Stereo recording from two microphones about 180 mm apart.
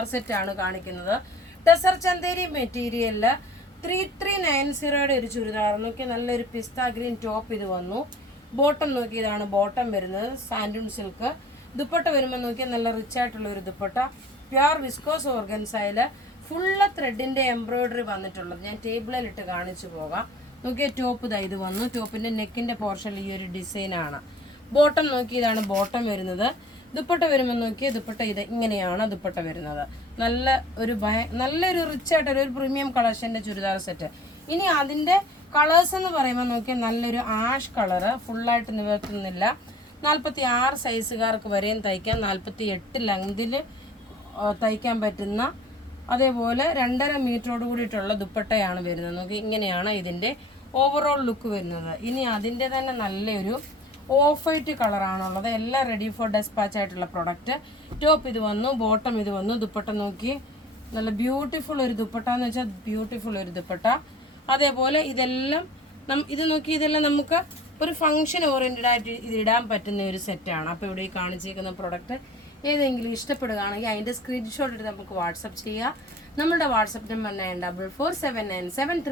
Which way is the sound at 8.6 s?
15° left (ahead or behind).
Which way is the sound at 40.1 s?
25° left (ahead or behind).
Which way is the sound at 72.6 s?
20° left (ahead or behind).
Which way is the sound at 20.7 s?
15° left (ahead or behind).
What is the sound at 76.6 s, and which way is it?
A woman's voice, 20° left (ahead or behind).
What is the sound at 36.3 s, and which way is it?
A woman's voice, 20° left (ahead or behind).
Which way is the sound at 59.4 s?
25° left (ahead or behind).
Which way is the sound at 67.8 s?
45° left (ahead or behind).